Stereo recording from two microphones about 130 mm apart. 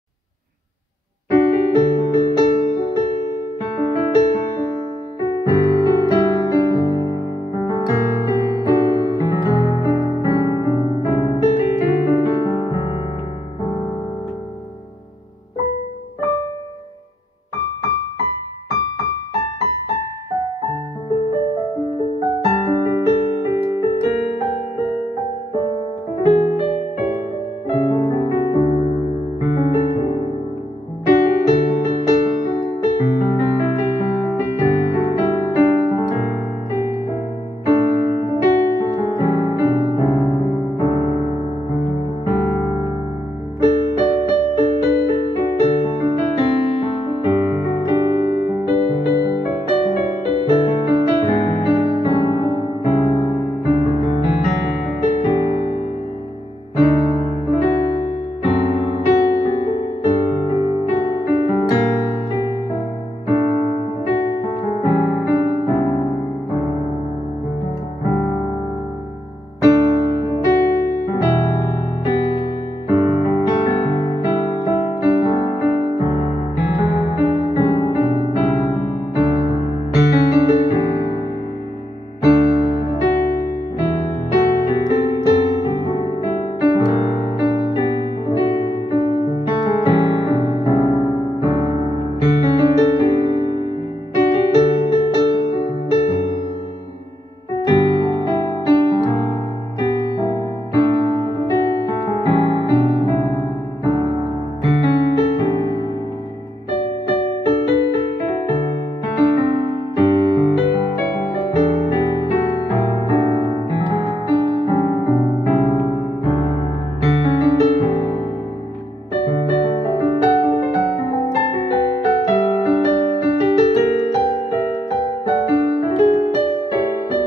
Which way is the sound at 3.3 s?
25° right (ahead or behind).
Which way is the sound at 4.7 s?
35° left (ahead or behind).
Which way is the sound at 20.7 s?
45° left (ahead or behind).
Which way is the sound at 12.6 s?
35° left (ahead or behind).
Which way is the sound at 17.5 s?
25° left (ahead or behind).